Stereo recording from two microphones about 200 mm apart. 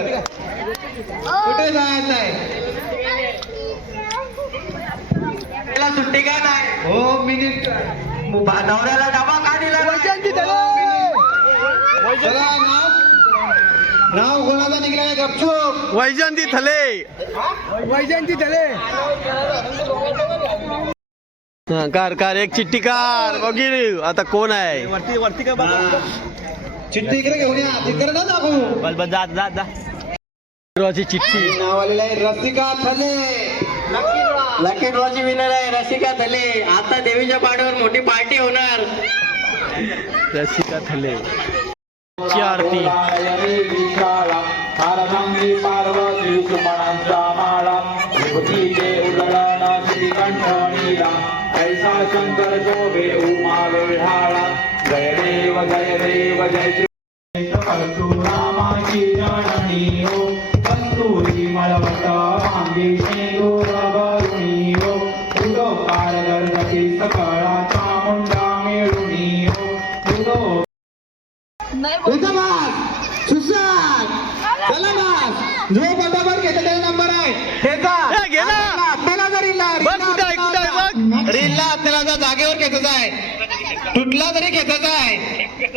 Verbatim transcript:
कुठे जायचं आहे? त्याला सुट्टी काय नाही? हो मिनिस्टर. नवऱ्याला डबा का दिला? नाव कोणाचा निघाला? गपचूप. वैजंती थले. वैजंती थले. कार कार एक चिठ्ठी कार बघी आता कोण आहे? वरती वरती का चिठ्ठी इकडे घेऊन या. तिकडे ना दाखवू. बस बस जा जा जा. चिठ्ठी नाव आलेलं आहे रसिका थले. लकी ड्रॉची विनर आहे रसिका थले. आता देवीच्या पाड्यावर मोठी पार्टी होणार. रसिका थले आरती. ऐसा शंकर शोभे उमा वेढाळा. जय देव जय देव जय परशुरामाची जननी हो. कस्तुरी मळवट मांगी शेंदू भरुणी हो. तुझो कारगर्दती सकळा चामुंडा मिळुनी हो. तुझो सुसाद चला बस. जो बरोबर घेतला त्याचा नंबर आहे. ठेका गेला आपल्याला जरी रीलला आपल्याला जागेवर खेचायचा आहे. तुटला तरी खेचायचा आहे.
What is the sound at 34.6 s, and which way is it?
A man's voice, 25° right (ahead or behind).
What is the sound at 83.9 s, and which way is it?
A man's voice, 40° left (ahead or behind).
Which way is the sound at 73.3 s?
25° right (ahead or behind).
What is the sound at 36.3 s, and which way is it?
A man's voice, 40° left (ahead or behind).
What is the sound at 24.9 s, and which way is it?
A man's voice, 65° left (ahead or behind).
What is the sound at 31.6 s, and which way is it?
A man's voice, 25° right (ahead or behind).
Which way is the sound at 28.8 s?
15° left (ahead or behind).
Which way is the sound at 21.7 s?
5° left (ahead or behind).